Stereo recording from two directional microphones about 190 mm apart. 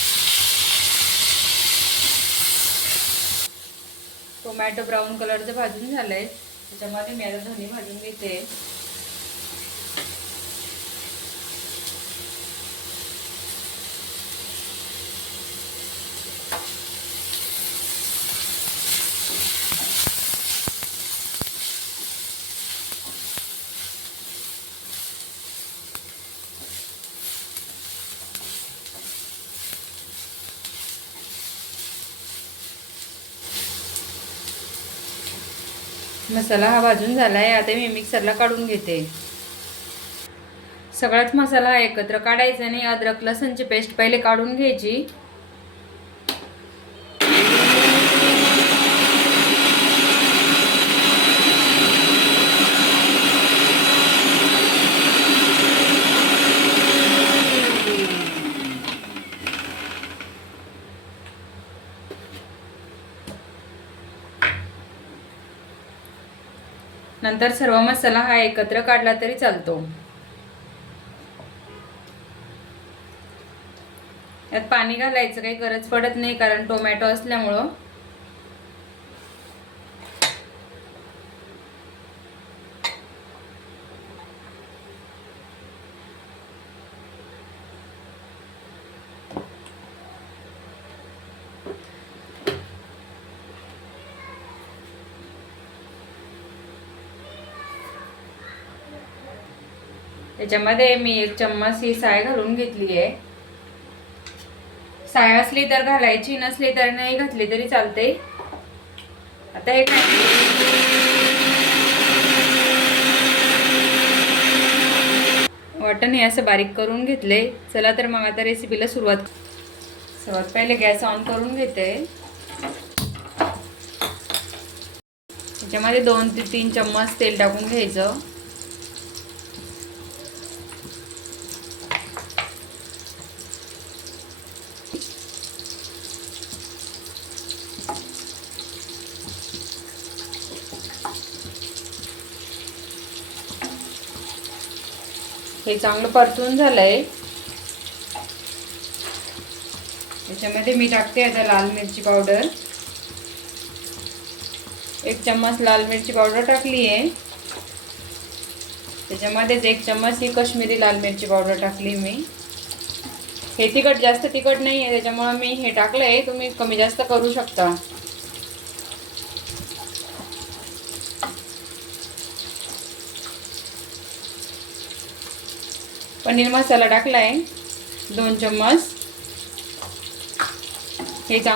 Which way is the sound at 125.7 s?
40° right (ahead or behind).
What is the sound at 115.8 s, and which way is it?
A woman's voice, 55° left (ahead or behind).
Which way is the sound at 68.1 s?
60° left (ahead or behind).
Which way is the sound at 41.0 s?
60° left (ahead or behind).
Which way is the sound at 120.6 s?
40° right (ahead or behind).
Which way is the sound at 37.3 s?
40° right (ahead or behind).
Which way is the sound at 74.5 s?
65° left (ahead or behind).